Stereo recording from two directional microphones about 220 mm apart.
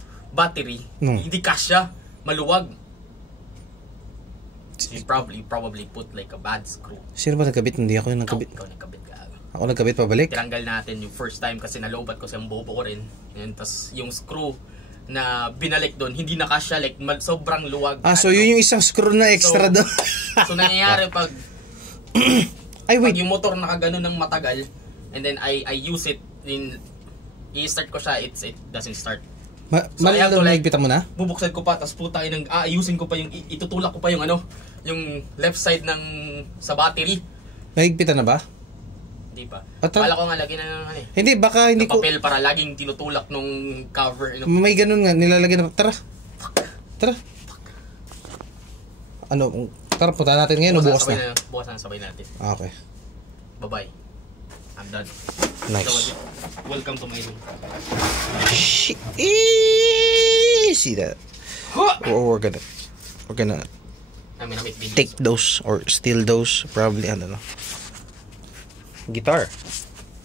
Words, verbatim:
battery, no. Hindi kasya, maluwag. He probably probably put like a bad screw. Sino ba nagkabit? Hindi ako yung nagkabit. Ikaw nagkabit ka. Ako nagkabit pabalik? Tinanggal natin yung first time kasi nalobat ko kasi ang bobo ko rin. And tas yung screw na binalik doon, hindi na kasya, like sobrang luwag. Ah, so ano. Yun yung isang screw na extra so, doon. So nangyayari pag ay wait, pag yung motor nakagano ng matagal and then I I use it in i-start ko siya, it's it doesn't start. Ma so I have to like mo na? Bubuksan ko pa tapos puta inang aayusin ko pa yung itutulak ko pa yung ano, yung left side ng sa battery. Mahigpitan na ba? Hindi pa. Wala ko nga lagi na ano eh. Hindi baka hindi ko papel para laging tinutulak nung cover. You know? May ganun nga nilalagay na tara. Fuck. Tara. Fuck. Ano, tara punta natin ngayon o bukas na? Bukas na sabay natin. Okay. Bye-bye. I'm done. Nice. So, welcome to my room. See that? Or we're gonna we're gonna take those or steal those probably. I don't know. Guitar.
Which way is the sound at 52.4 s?
45° right (ahead or behind).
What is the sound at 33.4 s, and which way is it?
Speech, centre (ahead or behind).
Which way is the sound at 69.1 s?
5° left (ahead or behind).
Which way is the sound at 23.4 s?
10° left (ahead or behind).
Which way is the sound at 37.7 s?
50° right (ahead or behind).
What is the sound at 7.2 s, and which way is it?
Speech, 45° right (ahead or behind).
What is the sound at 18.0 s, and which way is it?
Speech, 45° right (ahead or behind).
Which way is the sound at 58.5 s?
Centre (ahead or behind).